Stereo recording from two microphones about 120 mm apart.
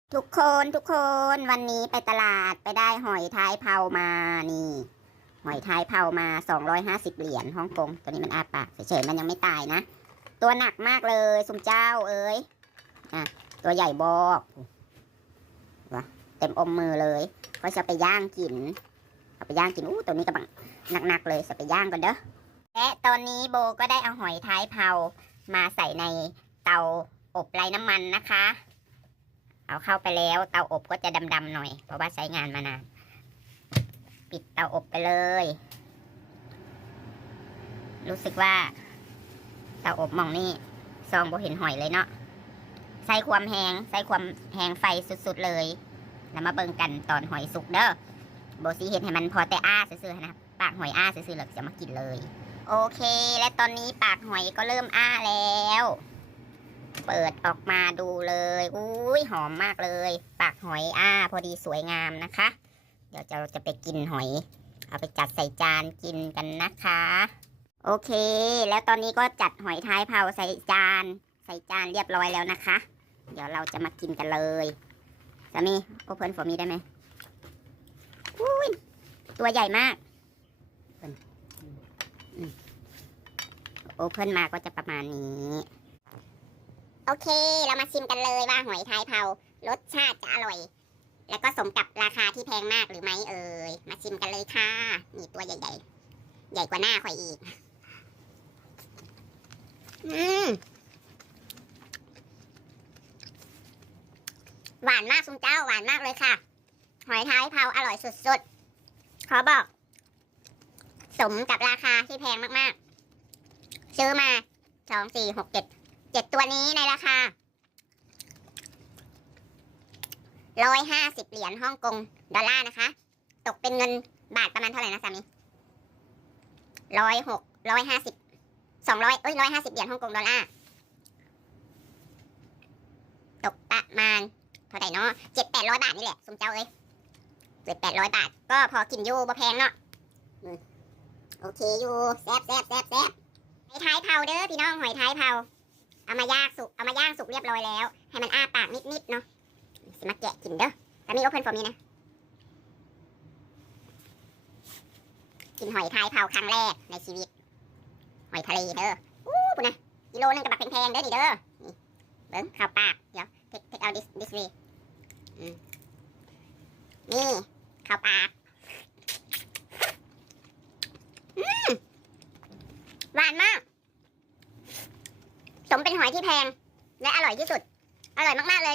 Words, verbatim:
ทุกคนทุกคนวันนี้ไปตลาดไปได้หอยท้ายเผามานี่หอยท้ายเผามาสองร้อยห้าสิบเหรียญฮ่องกงตัวนี้มันอาปากเฉยๆมันยังไม่ตายนะตัวหนักมากเลยสุมเจ้าเอ้ยอ่ะตัวใหญ่บอกวะเต็มอมมือเลยก็จะไปย่างกินเอาไปย่างกินอู้ตัวนี้กำลังหนักๆเลยจะไปย่างก่อนเด้อและตอนนี้โบก็ได้เอาหอยท้ายเผามาใส่ในเตาอบไร้น้ำมันนะคะเอาเข้าไปแล้วเตาอบก็จะดำๆหน่อยเพราะว่าใช้งานมานานปิดเตาอบไปเลยรู้สึกว่าเตาอบมองนี่ซองโบเห็นหอยเลยเนาะใส่ความแห้งใส่ความแห้งไฟสุดๆเลยแล้วมาเบิ่งกันตอนหอยสุกเด้อโบซีเห็นให้มันพอแต่อ้าซื่อๆนะปากหอยอ้าซื่อๆแล้วจะมากินเลยโอเคและตอนนี้ปากหอยก็เริ่มอ้าแล้วเปิดออกมาดูเลยอุ้ยหอมมากเลยปากหอยอ้าพอดีสวยงามนะคะเดี๋ยวเราจะไปกินหอยเอาไปจัดใส่จานกินกันนะคะโอเคแล้วตอนนี้ก็จัดหอยท้ายเผาใส่จานใส่จานเรียบร้อยแล้วนะคะเดี๋ยวเราจะมากินกันเลยสามีโอเพ่นฟอร์มีได้ไหมอุ้ยตัวใหญ่มากโอเพ่นมาก็จะประมาณนี้โอเคเรามาชิมกันเลยว่าหอยท้ายเผารสชาติจะอร่อยแล้วก็สมกับราคาที่แพงมากหรือไม่เอ่ยมาชิมกันเลยค่ะนี่ตัวใหญ่ๆใหญ่กว่าหน้าข่อยอีกอืมหวานมากซุงเจ้าหวานมากเลยค่ะหอยท้ายเผาอร่อยสุดๆขอบอกสมกับราคาที่แพงมากๆซื้อมาสองสี่หกเจ็ดเจ็ดตัวนี้ในราคาร้อยห้าสิบเหรียญฮ่องกงดอลลาร์นะคะตกเป็นเงินบาทประมาณเท่าไหร่นะสามีร้อยหกร้อยห้าสิบสองร้อยเอ้ยร้อยห้าสิบเหรียญฮ่องกงดอลลาร์ตกประมาณเท่าไหร่เนาะเจ็ดแปดร้อยบาทนี่แหละสมเจ้าเอ้ยเจ็ดแปดร้อยบาทก็พอกินอยู่บ่แพงเนาะโอเคอยู่แซ่บแซ่บแซ่บแซ่บหอยท้ายเผาเด้อพี่น้องหอยท้ายเผาเอามาย่างสุกเอามาย่างสุกเรียบร้อยแล้วให้มันอ้าปากนิดๆเนาะสิมาแกะกินเด้อแต่มีโอเพ่นฟอร์มีนะกินหอยท้ายเผาครั้งแรกในชีวิตหอยทะเลเด้ออู้ปุ่นนะกิโลนึงกับบักแพงๆเด้อดิเด้อนี่เบิ้งเข้าปากเดี๋ยวเทคเทคเอาดิสดิสวีนี่เข้าปากหวานมากสมเป็นหอยที่แพงและอร่อยที่สุดอร่อยมากๆเลย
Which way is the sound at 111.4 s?
15° left (ahead or behind).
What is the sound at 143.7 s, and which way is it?
A woman's voice, centre (ahead or behind).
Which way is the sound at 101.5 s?
Centre (ahead or behind).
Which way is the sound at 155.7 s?
5° left (ahead or behind).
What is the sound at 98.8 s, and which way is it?
Vehicle, 25° left (ahead or behind).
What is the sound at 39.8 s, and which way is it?
A woman's voice, 10° right (ahead or behind).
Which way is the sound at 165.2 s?
25° left (ahead or behind).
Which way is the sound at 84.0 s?
15° right (ahead or behind).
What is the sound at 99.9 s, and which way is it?
Speech, centre (ahead or behind).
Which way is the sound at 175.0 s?
10° left (ahead or behind).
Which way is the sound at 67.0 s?
15° right (ahead or behind).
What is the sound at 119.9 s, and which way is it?
A woman's voice, centre (ahead or behind).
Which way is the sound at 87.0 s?
5° left (ahead or behind).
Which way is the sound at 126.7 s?
Centre (ahead or behind).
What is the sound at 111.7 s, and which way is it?
A child's voice, 5° left (ahead or behind).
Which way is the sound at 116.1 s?
5° left (ahead or behind).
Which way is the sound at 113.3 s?
5° left (ahead or behind).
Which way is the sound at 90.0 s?
20° left (ahead or behind).